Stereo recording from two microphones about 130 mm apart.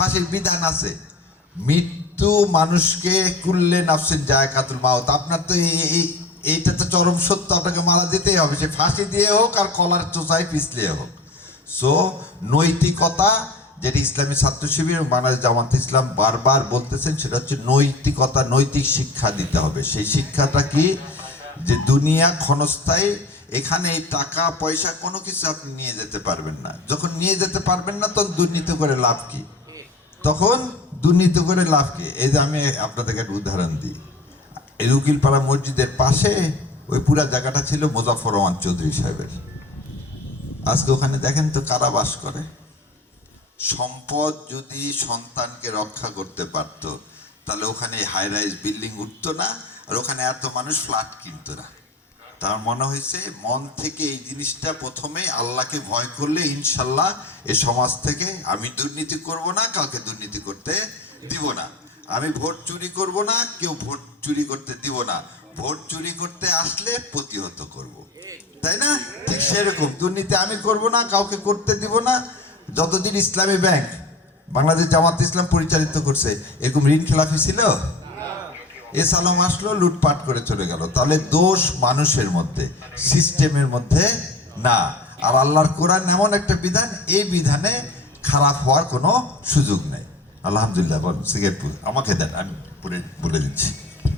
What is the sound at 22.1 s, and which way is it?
A man's voice, 15° left (ahead or behind).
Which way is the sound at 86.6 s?
20° left (ahead or behind).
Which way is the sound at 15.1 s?
20° left (ahead or behind).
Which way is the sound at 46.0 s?
15° left (ahead or behind).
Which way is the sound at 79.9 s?
20° left (ahead or behind).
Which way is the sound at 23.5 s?
20° left (ahead or behind).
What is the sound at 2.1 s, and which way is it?
A man's voice, 20° left (ahead or behind).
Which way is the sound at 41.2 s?
15° left (ahead or behind).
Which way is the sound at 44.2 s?
15° left (ahead or behind).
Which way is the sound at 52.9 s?
20° left (ahead or behind).